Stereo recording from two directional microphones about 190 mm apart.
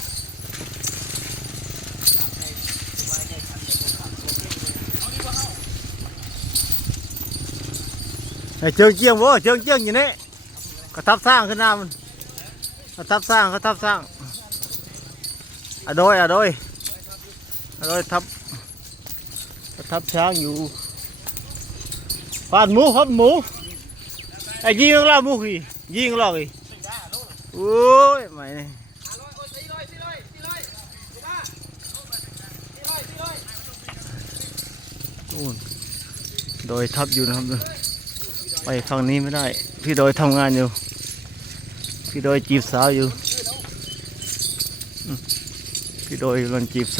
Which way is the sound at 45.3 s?
50° right (ahead or behind).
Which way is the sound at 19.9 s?
15° right (ahead or behind).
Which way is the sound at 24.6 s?
10° right (ahead or behind).